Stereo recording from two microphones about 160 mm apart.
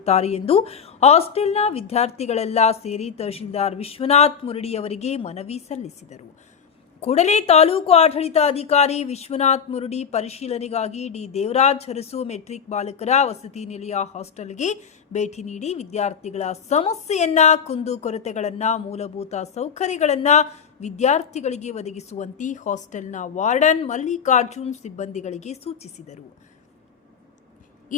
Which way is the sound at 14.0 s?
45° left (ahead or behind).